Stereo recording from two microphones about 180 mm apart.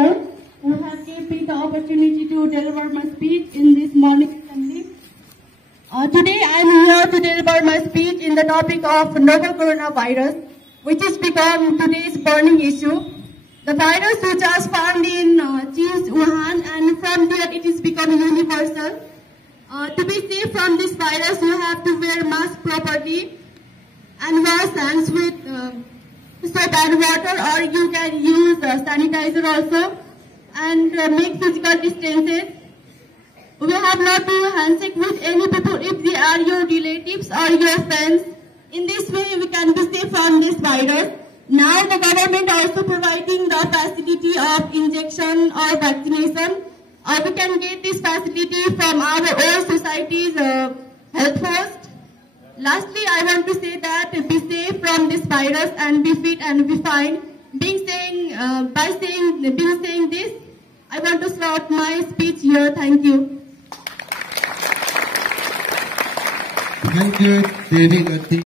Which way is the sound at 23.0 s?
20° right (ahead or behind).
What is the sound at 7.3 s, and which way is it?
Speech, centre (ahead or behind).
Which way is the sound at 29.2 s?
Centre (ahead or behind).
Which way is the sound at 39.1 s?
30° right (ahead or behind).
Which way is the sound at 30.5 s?
25° right (ahead or behind).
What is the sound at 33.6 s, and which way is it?
Speech, 25° right (ahead or behind).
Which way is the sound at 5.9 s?
25° right (ahead or behind).